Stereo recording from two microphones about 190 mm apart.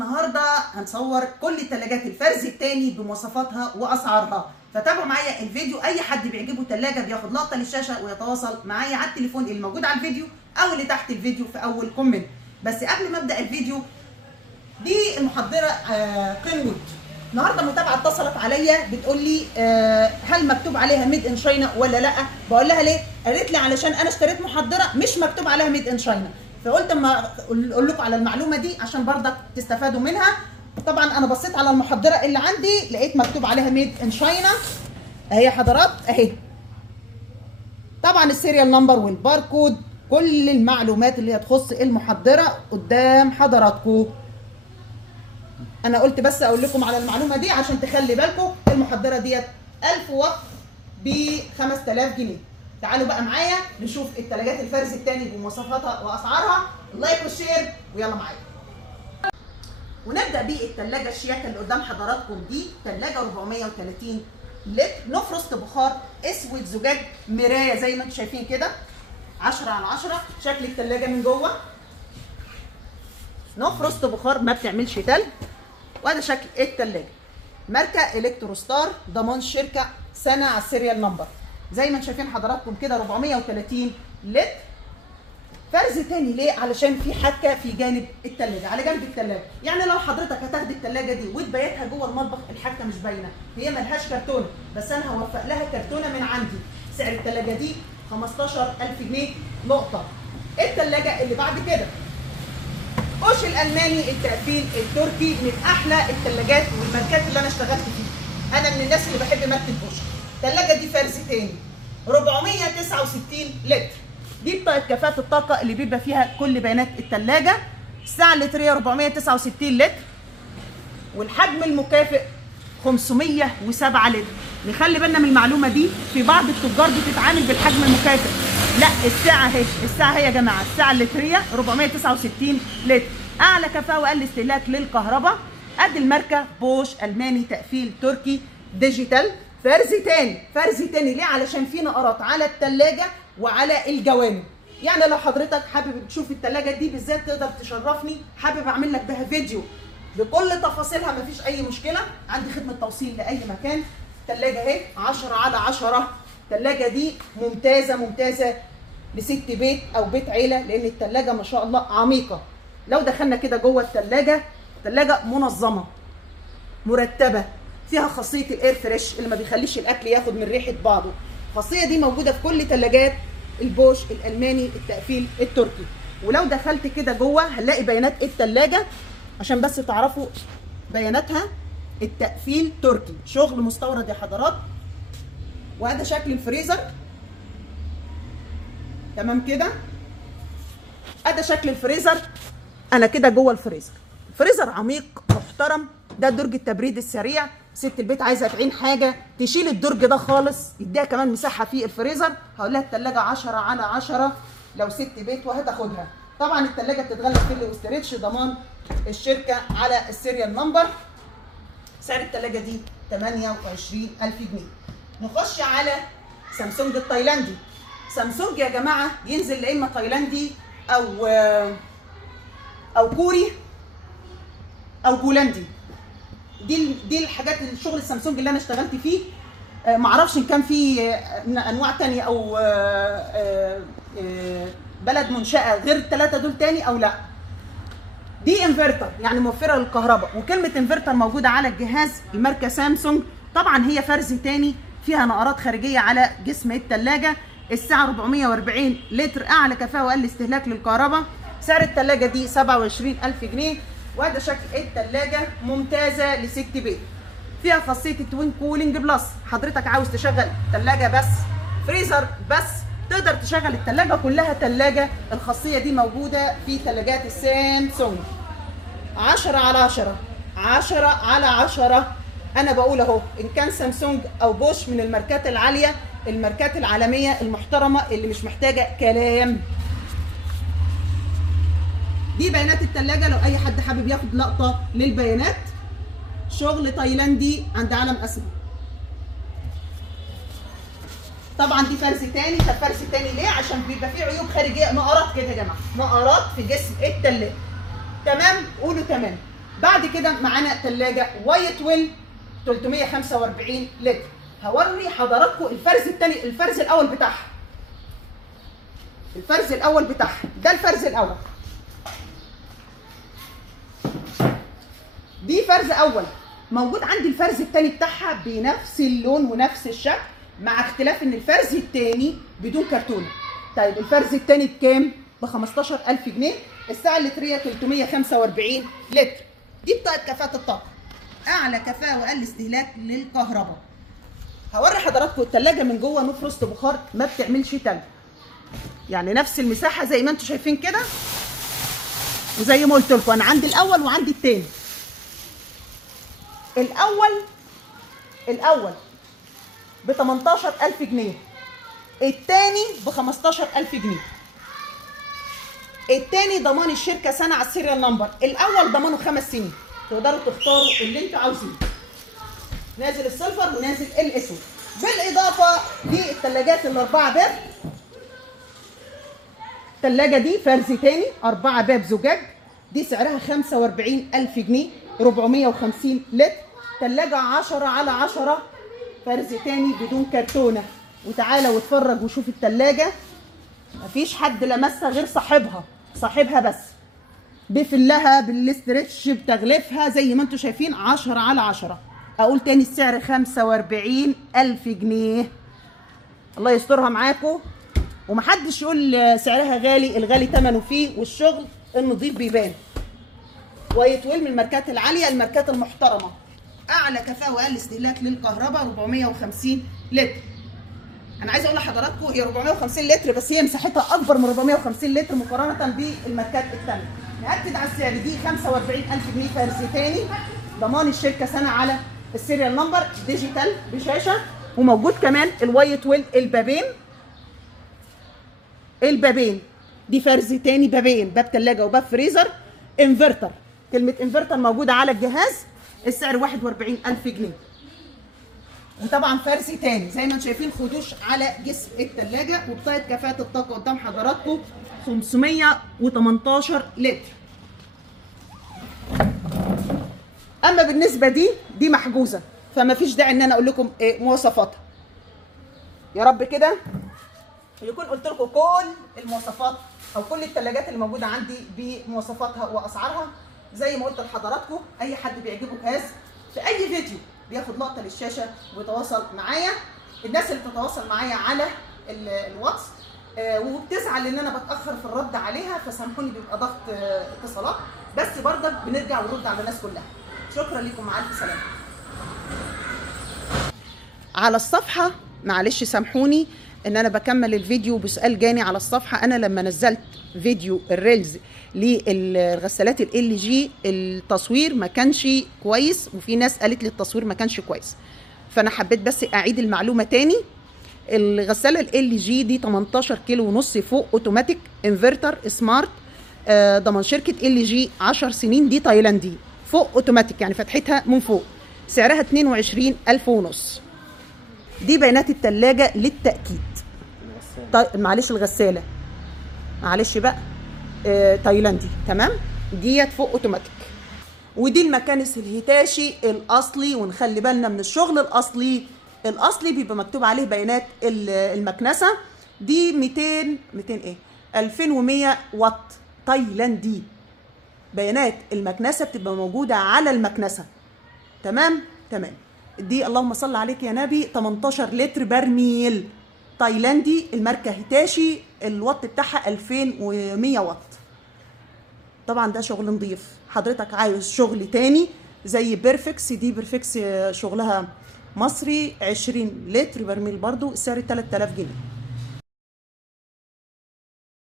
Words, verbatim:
النهارده هنصور كل ثلاجات الفرز الثاني بمواصفاتها واسعارها، فتابعوا معايا الفيديو. اي حد بيعجبه ثلاجه بياخد لقطه للشاشه ويتواصل معايا على التليفون اللي موجود على الفيديو او اللي تحت الفيديو في اول كومنت. بس قبل ما ابدا الفيديو، دي المحضره آه قنوت. النهارده متابعه اتصلت عليا بتقول لي آه هل مكتوب عليها ميد ان شاينا ولا لا؟ بقول لها ليه؟ قالت لي علشان انا اشتريت محضره مش مكتوب عليها ميد ان شاينا، فقلت اما اقول لكم على المعلومه دي عشان برضك تستفادوا منها. طبعا انا بصيت على المحضره اللي عندي لقيت مكتوب عليها ميد ان شاينا اهي يا حضرات اهي. طبعا السيريال نمبر والباركود، كل المعلومات اللي هتخص المحضره قدام حضراتكم. انا قلت بس اقول لكم على المعلومه دي عشان تخلي بالكم. المحضره ديت ألف واط ب خمسة آلاف جنيه. تعالوا بقى معايا نشوف الثلاجات الفرز الثاني بمواصفاتها واسعارها. لايك وشير ويلا معايا. ونبدا بالثلاجه الشياكه اللي قدام حضراتكم دي، ثلاجه أربعمية وثلاثين لتر نفرست بخار اسود زجاج مرايه زي ما انتم شايفين كده، عشرة على عشرة. شكل الثلاجه من جوه نفرست بخار ما بتعملش تلج، وهذا شكل الثلاجه. ماركه الكتروستار، ضمان الشركه سنه على السيريال نمبر زي ما انتم شايفين حضراتكم كده. أربعمية وثلاثين لتر فرز تاني. ليه؟ علشان في حكه في جانب الثلاجه، على جنب الثلاجه. يعني لو حضرتك هتاخدي الثلاجه دي وتبيتها جوه المطبخ الحكه مش باينه، هي ملهاش كرتونه، بس انا هوفق لها كرتونه من عندي. سعر الثلاجه دي خمستاشر ألف جنيه نقطه. الثلاجه اللي بعد كده قوش الالماني التقفيل التركي، من احلى الثلاجات والماركات اللي انا اشتغلت فيها. انا من الناس اللي بحب ماركه قوش. الثلاجه دي فرز تاني أربعمية وتسعة وستين لتر. دي بطاقه كفاءه الطاقه اللي بيبقى فيها كل بيانات الثلاجه. السعه اللتريه أربعمية وتسعة وستين لتر، والحجم المكافئ خمسمية وسبعة لتر. نخلي بالنا من المعلومه دي، في بعض التجار بتتعامل بالحجم المكافئ، لا السعه اهي، السعه اهي يا جماعه. السعه اللتريه أربعمية وتسعة وستين لتر، اعلى كفاءه واقل استهلاك للكهرباء. قد الماركه بوش الماني تقفيل تركي ديجيتال. فرز تاني، فرز تاني ليه؟ علشان في نقرات على الثلاجه وعلى الجوانب. يعني لو حضرتك حابب تشوف الثلاجه دي بالذات تقدر تشرفني، حابب اعمل لك بها فيديو بكل تفاصيلها مفيش اي مشكله. عندي خدمه توصيل لاي مكان. الثلاجه اهي عشرة على عشرة. الثلاجه دي ممتازه ممتازه لست بيت او بيت عيله، لان الثلاجه ما شاء الله عميقه. لو دخلنا كده جوه الثلاجه، الثلاجه منظمه مرتبه، فيها خاصيه الاير فريش اللي ما بيخليش الاكل ياخد من ريحه بعضه. الخاصيه دي موجوده في كل ثلاجات البوش الالماني التقفيل التركي. ولو دخلت كده جوه هنلاقي بيانات الثلاجه عشان بس تعرفوا بياناتها. التقفيل تركي، شغل مستورد يا حضرات. وهذا شكل الفريزر تمام كده. هذا شكل الفريزر. انا كده جوه الفريزر. فريزر عميق محترم. ده درج التبريد السريع. ست البيت عايزه تعين حاجه تشيل الدرج ده خالص، يديها كمان مساحه في الفريزر. هقول لها الثلاجه عشرة على عشرة لو ست بيت وهتاخدها. طبعا الثلاجه بتتغلف فيل واسترتش، ضمان الشركه على السيريال نمبر. سعر الثلاجه دي تمنية وعشرين ألف جنيه. نخش على سامسونج التايلاندي. سامسونج يا جماعه ينزل لا اما تايلاندي او او كوري او بولندي. دي دي الحاجات الشغل السامسونج اللي انا اشتغلت فيه. آه معرفش ان كان في انواع تانية او آه آه بلد منشاه غير الثلاثه دول تاني او لا. دي انفرتر يعني موفره للكهرباء، وكلمه انفرتر موجوده على الجهاز. الماركه سامسونج. طبعا هي فرز تاني، فيها نقرات خارجيه على جسم الثلاجه. السعه أربعمية وأربعين لتر، اعلى كفاءه واقل استهلاك للكهرباء. سعر الثلاجه دي سبعة وعشرين ألف جنيه. وهذا شكل الثلاجه ممتازه لست بيت، فيها خاصيه التوين كولينج بلس. حضرتك عاوز تشغل ثلاجه بس، فريزر بس، تقدر تشغل الثلاجه كلها ثلاجه. الخاصيه دي موجوده في ثلاجات السامسونج. عشرة على عشرة، عشرة على عشرة. انا بقول اهو، ان كان سامسونج او بوش من الماركات العاليه، الماركات العالميه المحترمه اللي مش محتاجه كلام. دي بيانات الثلاجه لو اي حد حابب ياخد لقطه للبيانات. شغل تايلاندي عند عالم اسماء. طبعا دي فرز تاني. طب فرز تاني ليه؟ عشان بيبقى فيه عيوب خارجيه، نقرات كده يا جماعه، نقرات في جسم الثلاجه. تمام؟ قولوا تمام. بعد كده معانا ثلاجه وايت ويل ثلاثمية وخمسة وأربعين لتر. هوري حضراتكم الفرز الثاني، الفرز الاول بتاعها. الفرز الاول بتاعها، ده الفرز الاول. دي فرز اول. موجود عندي الفرز الثاني بتاعها بنفس اللون ونفس الشكل، مع اختلاف ان الفرز الثاني بدون كرتونه. طيب الفرز الثاني بكام؟ ب خمستاشر ألف جنيه. السعه اللتريه ثلاثمية وخمسة وأربعين لتر. دي بطاقه كفاءه الطاقه، اعلى كفاءه واقل استهلاك للكهرباء. هوري حضراتكم الثلاجه من جوه نو فروست بخار، ما بتعملش تلج. يعني نفس المساحه زي ما انتم شايفين كده، وزي ما قلت لكم انا عندي الاول وعندي الثاني. الاول الاول ب تمنتاشر ألف جنيه، الثاني ب خمستاشر ألف جنيه. الثاني ضمان الشركه سنه على السيريال نمبر، الاول ضمانه خمس سنين. تقدروا تختاروا اللي انتوا عاوزينه. نازل السيلفر ونازل الاسود. بالاضافه للثلاجات الاربعه باب. الثلاجه دي فرز تاني اربعه باب زجاج، دي سعرها خمسة وأربعين ألف جنيه، أربعمية وخمسين لتر. ثلاجه عشرة على عشرة فرز تاني بدون كرتونه. وتعالى واتفرج وشوف الثلاجه، مفيش حد لمسها غير صاحبها، صاحبها بس. بفلها بالاسترتش بتغليفها زي ما انتم شايفين عشرة على عشرة. اقول تاني السعر خمسة وأربعين ألف جنيه. الله يسترها معاكم ومحدش يقول سعرها غالي، الغالي ثمنه فيه والشغل النظيف بيبان. وايت ويل من الماركات العاليه، الماركات المحترمه، اعلى كفاءه واقل استهلاك للكهرباء، أربعمية وخمسين لتر. انا عايزه اقول لحضراتكم هي أربعمية وخمسين لتر، بس هي مساحتها اكبر من أربعمية وخمسين لتر مقارنه بالماركات الثانيه. ناكد على السعر، دي خمسة وأربعين ألف جنيه فرز تاني، ضمان الشركه سنه على السيريال نمبر، ديجيتال بشاشه. وموجود كمان الوايت ويل البابين، البابين دي فرز تاني، بابين، باب ثلاجه وباب فريزر، انفرتر. كلمه انفرتر موجوده على الجهاز. السعر واحد وأربعين ألف جنيه. وطبعا فرز تاني زي ما انتم شايفين، خدوش على جسم الثلاجه. وبطاقه كفاءه الطاقه قدام حضراتكم خمسمية وتمنتاشر لتر. اما بالنسبه دي دي محجوزه، فما فيش داعي ان انا اقول لكم إيه مواصفاتها. يا رب كده يكون قلت لكم كل المواصفات او كل الثلاجات اللي موجوده عندي بمواصفاتها واسعارها. زي ما قلت لحضراتكم، اي حد بيعجبه جهاز في اي فيديو بياخد لقطه للشاشه ويتواصل معايا. الناس اللي بتتواصل معايا على الواتس آه وبتزعل ان انا بتاخر في الرد عليها، فسامحوني، بيبقى ضغط آه اتصالات، بس برضك بنرجع ونرد على الناس كلها. شكرا لكم، مع الف سلامه. على الصفحه معلش سامحوني ان انا بكمل الفيديو بسؤال جاني على الصفحه. انا لما نزلت فيديو الريلز للغسالات ال جي التصوير ما كانش كويس، وفي ناس قالت لي التصوير ما كانش كويس، فانا حبيت بس اعيد المعلومه تاني. الغساله ال جي دي تمنتاشر كيلو ونص فوق، اوتوماتيك، انفرتر، سمارت، ضمان شركه ال جي عشر سنين، دي تايلاندي، فوق اوتوماتيك يعني فتحتها من فوق. سعرها اتنين وعشرين ألف ونص. دي بيانات الثلاجه للتاكيد. طيب معلش الغساله معلش بقى آه، تايلاندي، تمام، ديت فوق اوتوماتيك. ودي المكانس الهيتاشي الاصلي. ونخلي بالنا من الشغل الاصلي، الاصلي بيبقى مكتوب عليه بيانات المكنسه. دي ميتين ميتين ايه ألفين ومية واط تايلاندي. بيانات المكنسه بتبقى موجوده على المكنسه، تمام تمام. دي اللهم صل عليك يا نبي تمنتاشر لتر برميل تايلاندي، الماركه هيتاشي، الوات بتاعها ألفين ومية واط. طبعا ده شغل نظيف. حضرتك عايز شغل تاني زي بيرفكس، دي بيرفكس شغلها مصري، عشرين لتر برميل برضو، سعر تلات آلاف جنيه.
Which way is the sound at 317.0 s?
20° left (ahead or behind).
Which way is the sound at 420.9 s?
15° left (ahead or behind).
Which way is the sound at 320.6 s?
45° left (ahead or behind).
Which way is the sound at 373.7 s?
40° left (ahead or behind).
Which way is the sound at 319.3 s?
30° left (ahead or behind).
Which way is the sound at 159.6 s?
30° left (ahead or behind).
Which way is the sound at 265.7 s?
20° left (ahead or behind).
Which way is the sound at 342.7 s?
10° left (ahead or behind).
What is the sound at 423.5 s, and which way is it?
Speech, 10° left (ahead or behind).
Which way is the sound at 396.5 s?
10° left (ahead or behind).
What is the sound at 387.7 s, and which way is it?
A woman's voice, 20° left (ahead or behind).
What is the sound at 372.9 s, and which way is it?
A woman's voice, 25° left (ahead or behind).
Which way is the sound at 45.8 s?
50° left (ahead or behind).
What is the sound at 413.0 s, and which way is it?
A woman's voice, 35° left (ahead or behind).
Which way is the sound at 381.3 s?
20° left (ahead or behind).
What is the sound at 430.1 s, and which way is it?
A woman's voice, 30° left (ahead or behind).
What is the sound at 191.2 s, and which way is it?
A woman's voice, 15° left (ahead or behind).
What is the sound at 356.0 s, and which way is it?
A woman's voice, 35° left (ahead or behind).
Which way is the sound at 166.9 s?
15° left (ahead or behind).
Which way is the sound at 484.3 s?
Centre (ahead or behind).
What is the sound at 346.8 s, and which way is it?
Speech, 10° left (ahead or behind).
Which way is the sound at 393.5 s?
Centre (ahead or behind).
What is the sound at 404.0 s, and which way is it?
A woman's voice, 50° left (ahead or behind).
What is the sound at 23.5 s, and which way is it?
A woman's voice, 30° left (ahead or behind).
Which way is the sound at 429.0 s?
10° left (ahead or behind).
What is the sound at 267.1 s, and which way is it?
A woman's voice, 30° left (ahead or behind).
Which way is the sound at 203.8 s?
30° left (ahead or behind).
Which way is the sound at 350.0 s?
15° left (ahead or behind).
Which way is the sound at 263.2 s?
Centre (ahead or behind).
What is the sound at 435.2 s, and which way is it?
A woman's voice, 20° right (ahead or behind).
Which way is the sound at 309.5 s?
15° left (ahead or behind).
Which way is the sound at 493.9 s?
5° left (ahead or behind).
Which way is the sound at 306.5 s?
25° left (ahead or behind).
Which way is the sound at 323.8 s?
20° left (ahead or behind).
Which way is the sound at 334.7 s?
40° left (ahead or behind).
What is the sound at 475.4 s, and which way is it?
Speech, 15° left (ahead or behind).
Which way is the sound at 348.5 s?
15° left (ahead or behind).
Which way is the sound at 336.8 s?
20° left (ahead or behind).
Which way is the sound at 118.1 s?
15° right (ahead or behind).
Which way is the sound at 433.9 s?
15° left (ahead or behind).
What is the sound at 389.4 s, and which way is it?
A woman's voice, 30° left (ahead or behind).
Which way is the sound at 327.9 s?
40° left (ahead or behind).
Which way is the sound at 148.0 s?
15° left (ahead or behind).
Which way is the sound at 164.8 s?
10° left (ahead or behind).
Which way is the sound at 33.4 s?
40° left (ahead or behind).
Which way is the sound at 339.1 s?
10° left (ahead or behind).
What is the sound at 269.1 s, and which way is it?
A woman's voice, 40° left (ahead or behind).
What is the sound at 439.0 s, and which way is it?
A woman's voice, 20° left (ahead or behind).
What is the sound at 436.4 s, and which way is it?
A woman's voice, 5° right (ahead or behind).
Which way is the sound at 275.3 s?
45° left (ahead or behind).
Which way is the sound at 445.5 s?
65° left (ahead or behind).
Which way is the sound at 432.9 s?
40° left (ahead or behind).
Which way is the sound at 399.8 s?
35° left (ahead or behind).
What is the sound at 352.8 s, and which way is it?
Speech, 35° left (ahead or behind).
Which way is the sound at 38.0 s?
50° left (ahead or behind).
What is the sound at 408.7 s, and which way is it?
A woman's voice, 45° left (ahead or behind).